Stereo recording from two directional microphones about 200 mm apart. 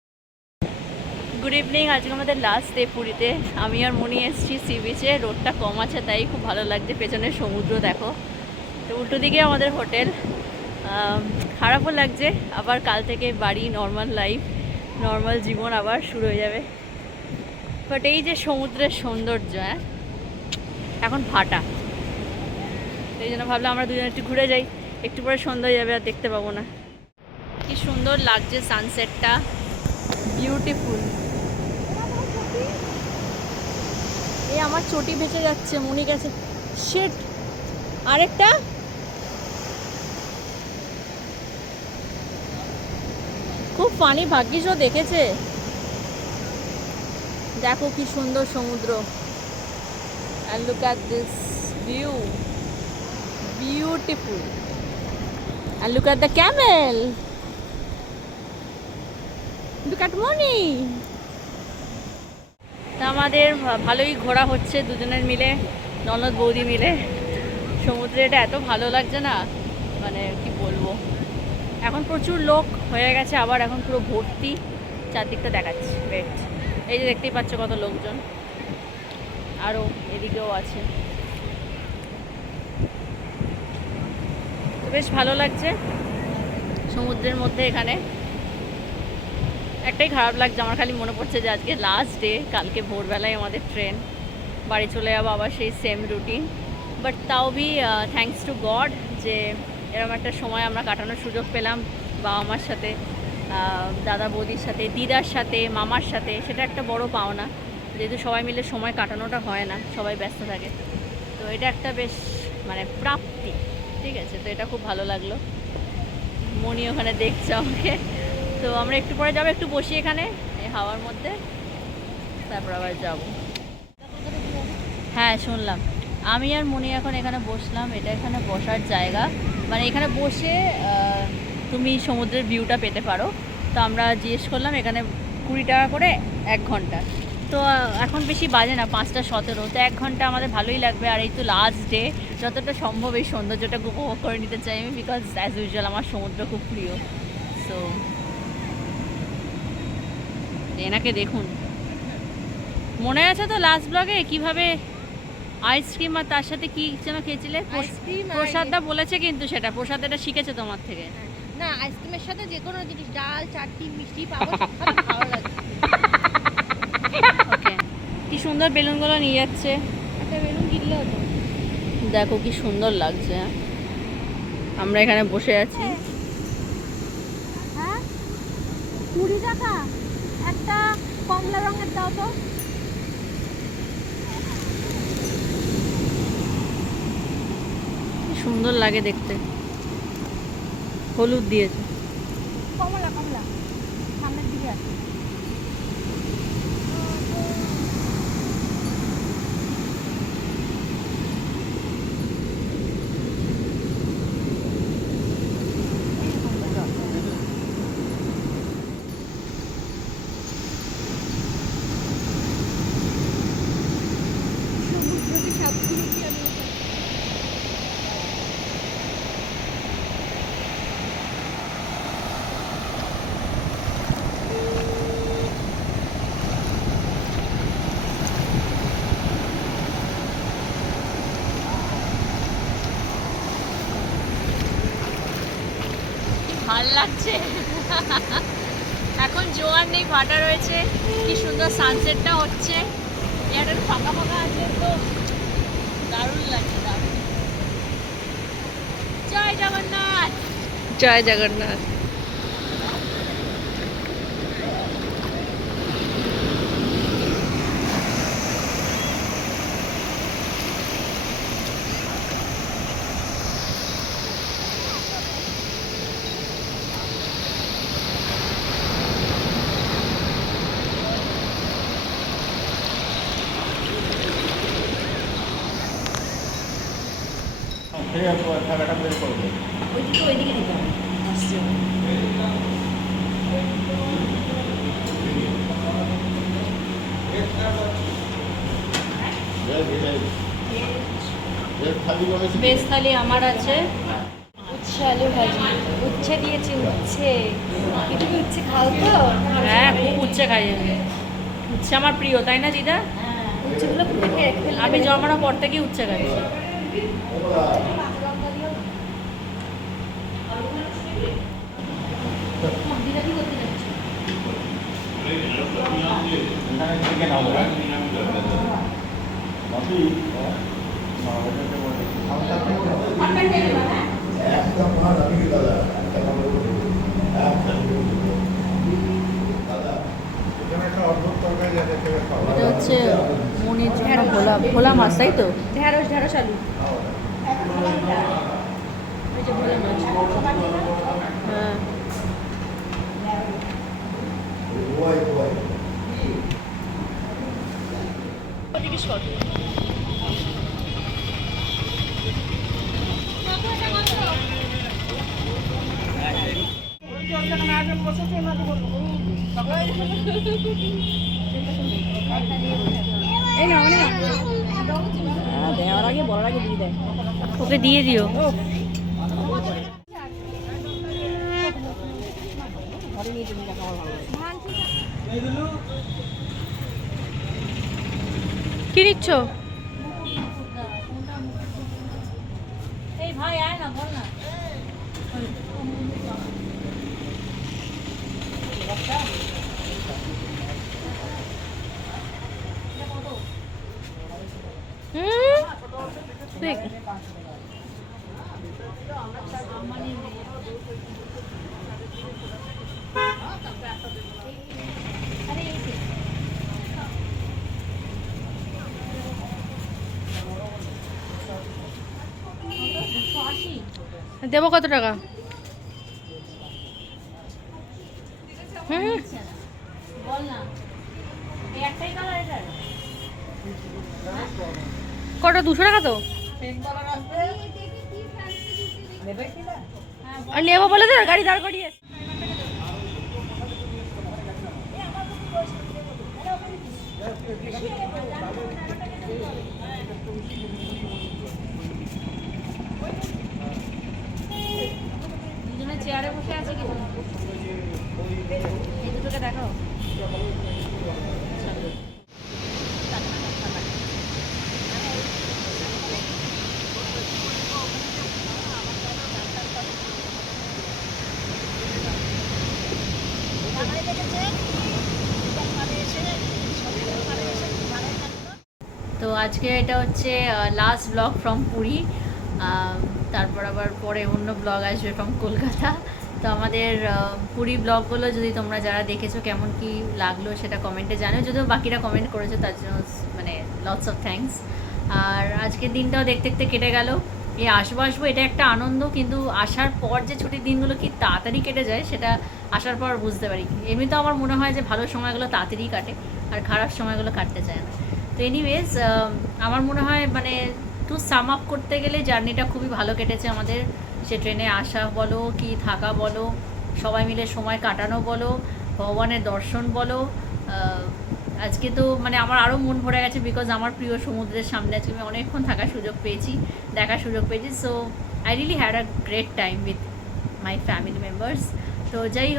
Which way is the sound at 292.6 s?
20° right (ahead or behind).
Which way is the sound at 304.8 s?
5° right (ahead or behind).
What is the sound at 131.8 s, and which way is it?
Speech, 10° right (ahead or behind).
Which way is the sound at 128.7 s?
5° right (ahead or behind).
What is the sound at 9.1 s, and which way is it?
Speech, 10° right (ahead or behind).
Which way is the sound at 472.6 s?
5° right (ahead or behind).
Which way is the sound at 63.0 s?
5° right (ahead or behind).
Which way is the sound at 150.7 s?
Centre (ahead or behind).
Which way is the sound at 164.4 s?
Centre (ahead or behind).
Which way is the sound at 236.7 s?
20° right (ahead or behind).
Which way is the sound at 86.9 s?
15° right (ahead or behind).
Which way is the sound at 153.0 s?
5° right (ahead or behind).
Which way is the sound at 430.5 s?
5° right (ahead or behind).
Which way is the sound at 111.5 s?
5° right (ahead or behind).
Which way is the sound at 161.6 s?
20° right (ahead or behind).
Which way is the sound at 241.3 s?
25° right (ahead or behind).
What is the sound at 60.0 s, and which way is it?
Speech, 20° right (ahead or behind).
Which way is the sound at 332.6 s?
20° left (ahead or behind).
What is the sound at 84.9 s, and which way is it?
Speech, 10° right (ahead or behind).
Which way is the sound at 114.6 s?
5° right (ahead or behind).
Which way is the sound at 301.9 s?
5° right (ahead or behind).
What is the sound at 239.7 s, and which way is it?
Speech, 20° right (ahead or behind).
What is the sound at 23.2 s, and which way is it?
Speech, 5° right (ahead or behind).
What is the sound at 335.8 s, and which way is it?
A woman's voice, 45° left (ahead or behind).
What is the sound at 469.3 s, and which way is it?
Speech, 5° right (ahead or behind).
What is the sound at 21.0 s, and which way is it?
Speech, 5° right (ahead or behind).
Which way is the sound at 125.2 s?
5° right (ahead or behind).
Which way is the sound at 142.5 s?
10° right (ahead or behind).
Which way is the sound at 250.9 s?
5° right (ahead or behind).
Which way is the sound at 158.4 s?
5° right (ahead or behind).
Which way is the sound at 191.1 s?
5° right (ahead or behind).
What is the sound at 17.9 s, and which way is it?
Speech, 10° right (ahead or behind).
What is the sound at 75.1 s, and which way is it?
Speech, 10° right (ahead or behind).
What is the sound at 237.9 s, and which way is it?
Speech, 20° right (ahead or behind).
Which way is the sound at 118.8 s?
5° right (ahead or behind).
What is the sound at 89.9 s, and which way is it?
Speech, 5° right (ahead or behind).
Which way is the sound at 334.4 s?
15° left (ahead or behind).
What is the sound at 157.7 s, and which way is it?
Speech, 20° right (ahead or behind).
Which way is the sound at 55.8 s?
15° right (ahead or behind).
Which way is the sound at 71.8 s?
10° right (ahead or behind).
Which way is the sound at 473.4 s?
5° right (ahead or behind).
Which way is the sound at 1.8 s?
5° right (ahead or behind).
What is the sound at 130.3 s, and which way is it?
Speech, 15° left (ahead or behind).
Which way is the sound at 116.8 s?
Centre (ahead or behind).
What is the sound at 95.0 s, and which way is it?
Speech, 5° right (ahead or behind).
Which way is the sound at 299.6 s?
5° right (ahead or behind).